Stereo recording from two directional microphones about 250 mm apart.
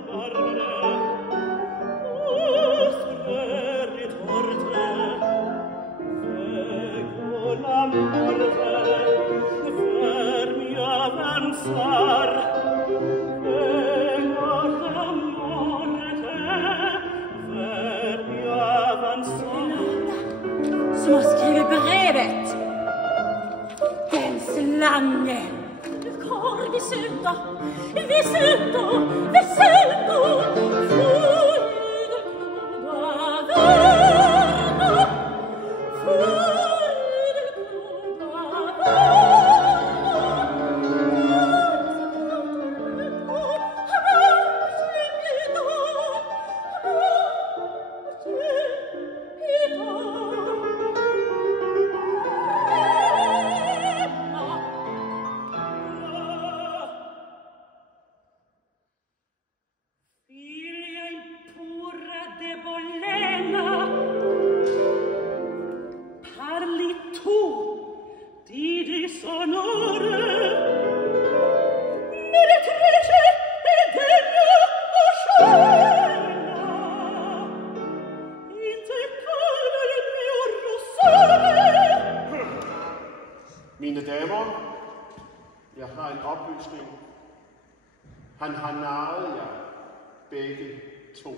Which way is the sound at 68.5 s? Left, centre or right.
Centre.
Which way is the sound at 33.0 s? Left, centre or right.
Centre.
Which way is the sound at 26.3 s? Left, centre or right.
Centre.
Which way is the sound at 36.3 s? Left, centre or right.
Centre.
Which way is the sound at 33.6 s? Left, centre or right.
Centre.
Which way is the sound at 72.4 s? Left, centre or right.
Centre.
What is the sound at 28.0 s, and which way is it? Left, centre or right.
Opera, centre.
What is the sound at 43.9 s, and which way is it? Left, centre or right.
Opera, centre.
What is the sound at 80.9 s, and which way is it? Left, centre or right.
Music, centre.